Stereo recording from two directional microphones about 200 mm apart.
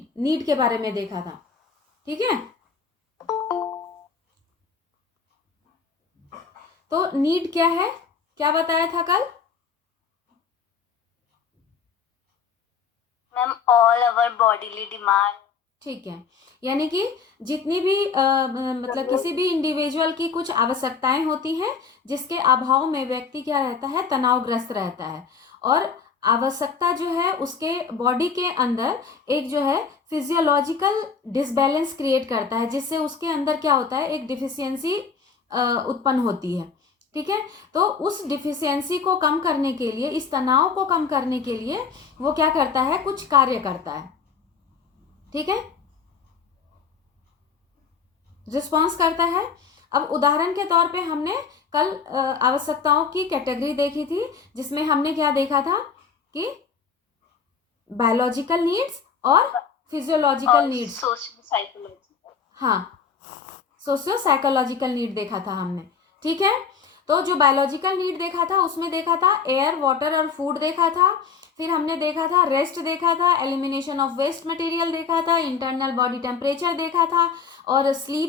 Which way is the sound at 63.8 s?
20° right (ahead or behind).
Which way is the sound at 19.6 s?
20° right (ahead or behind).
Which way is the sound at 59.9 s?
20° right (ahead or behind).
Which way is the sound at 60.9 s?
10° left (ahead or behind).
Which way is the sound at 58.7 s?
20° right (ahead or behind).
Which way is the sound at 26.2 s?
20° right (ahead or behind).